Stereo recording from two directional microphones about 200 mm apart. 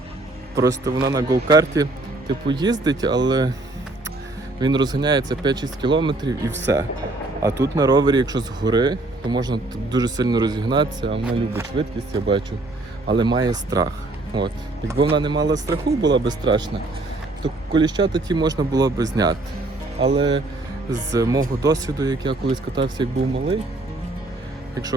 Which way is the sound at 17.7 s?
20° right (ahead or behind).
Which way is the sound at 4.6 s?
20° right (ahead or behind).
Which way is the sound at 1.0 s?
20° right (ahead or behind).